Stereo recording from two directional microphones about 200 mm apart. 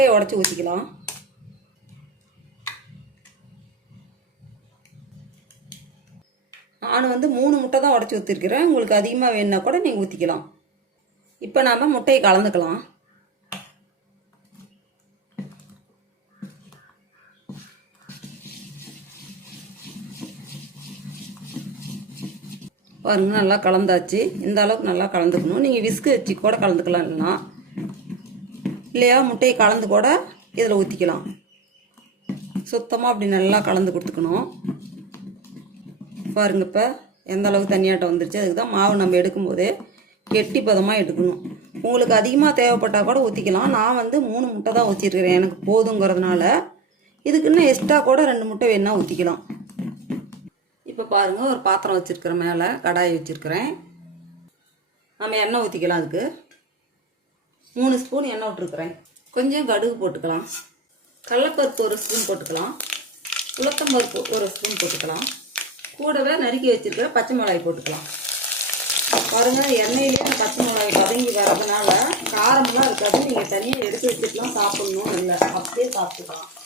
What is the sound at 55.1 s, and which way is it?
Speech, 30° right (ahead or behind).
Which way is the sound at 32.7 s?
45° right (ahead or behind).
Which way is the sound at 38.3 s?
45° right (ahead or behind).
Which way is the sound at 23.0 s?
45° right (ahead or behind).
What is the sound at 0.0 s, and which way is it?
Speech, 45° right (ahead or behind).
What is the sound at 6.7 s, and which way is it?
A woman's voice, 50° right (ahead or behind).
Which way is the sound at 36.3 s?
45° right (ahead or behind).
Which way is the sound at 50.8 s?
40° right (ahead or behind).